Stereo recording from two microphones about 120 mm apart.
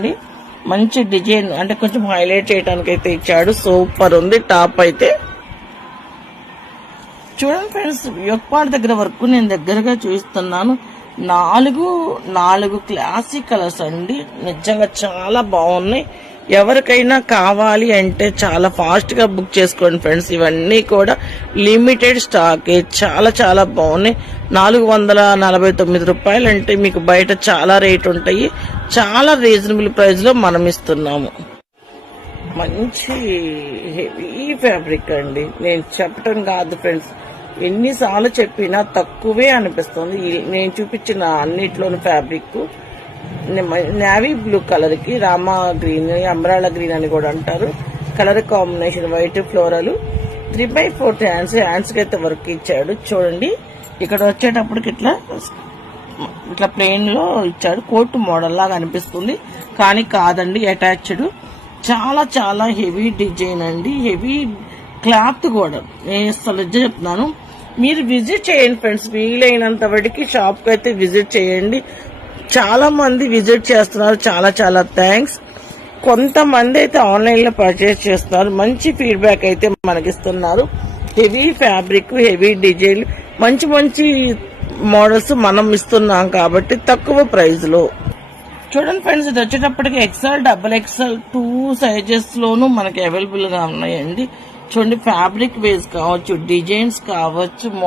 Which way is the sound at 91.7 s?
Centre (ahead or behind).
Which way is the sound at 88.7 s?
15° right (ahead or behind).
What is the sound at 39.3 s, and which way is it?
Speech, 20° left (ahead or behind).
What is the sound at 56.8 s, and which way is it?
Speech, 20° left (ahead or behind).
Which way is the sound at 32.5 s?
20° left (ahead or behind).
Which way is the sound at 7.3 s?
15° right (ahead or behind).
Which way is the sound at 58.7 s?
15° left (ahead or behind).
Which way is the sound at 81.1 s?
30° left (ahead or behind).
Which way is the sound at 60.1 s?
Centre (ahead or behind).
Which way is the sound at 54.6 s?
5° left (ahead or behind).